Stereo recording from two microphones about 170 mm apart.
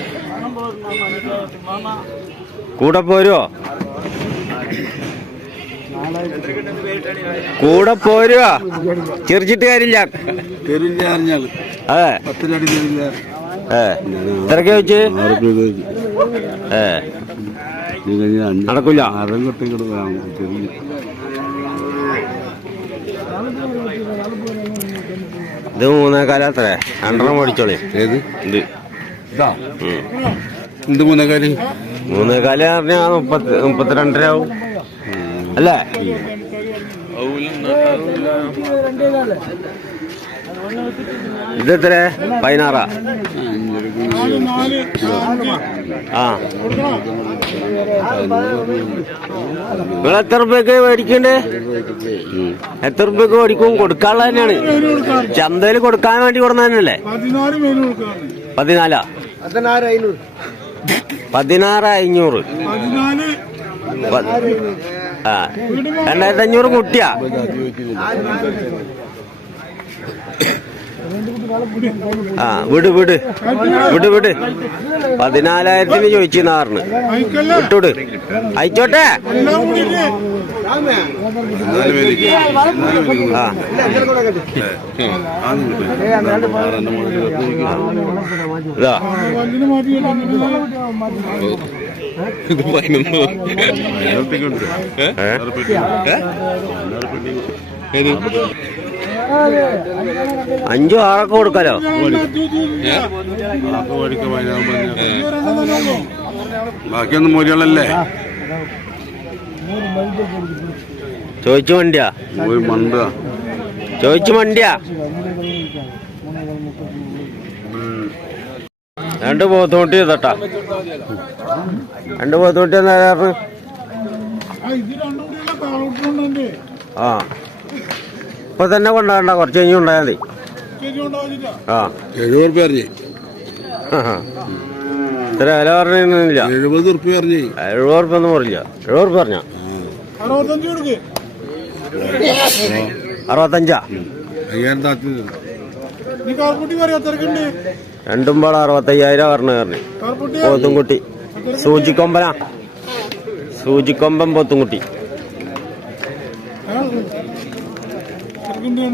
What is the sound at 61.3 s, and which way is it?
A man's voice, 15° left (ahead or behind).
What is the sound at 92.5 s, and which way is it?
A man's voice, 90° left.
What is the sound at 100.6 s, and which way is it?
Speech, 15° left (ahead or behind).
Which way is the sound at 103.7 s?
5° left (ahead or behind).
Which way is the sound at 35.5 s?
25° left (ahead or behind).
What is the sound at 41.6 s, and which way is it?
A man's voice, 10° left (ahead or behind).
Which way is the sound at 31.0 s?
90° left.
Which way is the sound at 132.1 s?
80° left.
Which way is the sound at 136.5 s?
80° left.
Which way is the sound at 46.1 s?
10° left (ahead or behind).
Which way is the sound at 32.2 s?
15° left (ahead or behind).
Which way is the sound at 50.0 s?
10° left (ahead or behind).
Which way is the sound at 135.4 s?
10° left (ahead or behind).